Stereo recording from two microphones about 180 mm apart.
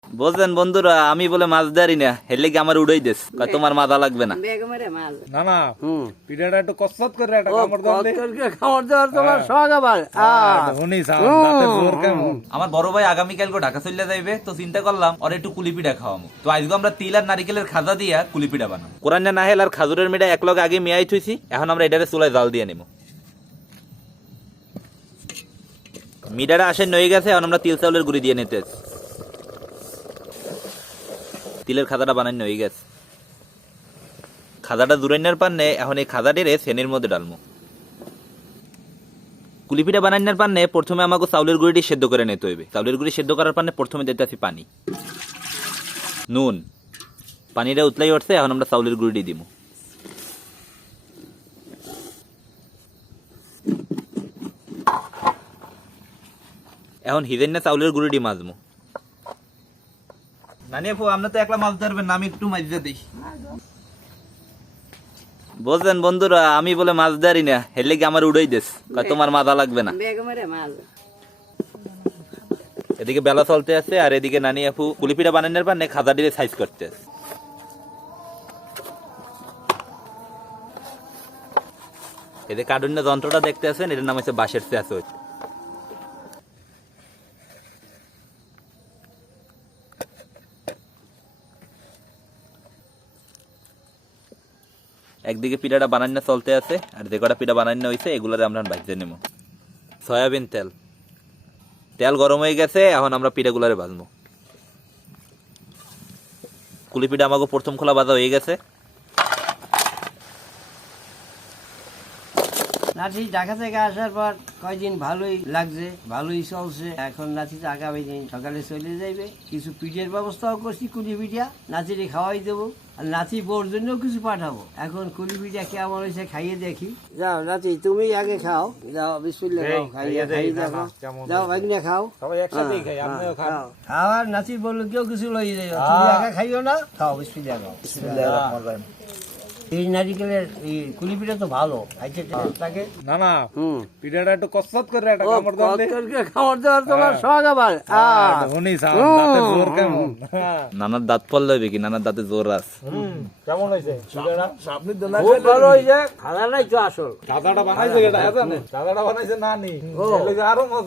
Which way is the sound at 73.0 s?
Centre (ahead or behind).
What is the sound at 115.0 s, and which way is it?
A man's voice, centre (ahead or behind).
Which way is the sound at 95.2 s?
Centre (ahead or behind).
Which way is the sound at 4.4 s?
50° right (ahead or behind).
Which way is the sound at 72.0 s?
10° left (ahead or behind).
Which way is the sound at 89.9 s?
65° left (ahead or behind).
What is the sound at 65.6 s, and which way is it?
Speech, centre (ahead or behind).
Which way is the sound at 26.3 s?
Centre (ahead or behind).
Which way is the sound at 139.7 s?
5° right (ahead or behind).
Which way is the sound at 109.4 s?
Centre (ahead or behind).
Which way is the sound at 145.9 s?
5° left (ahead or behind).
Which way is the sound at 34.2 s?
Centre (ahead or behind).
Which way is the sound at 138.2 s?
20° left (ahead or behind).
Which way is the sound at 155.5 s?
10° left (ahead or behind).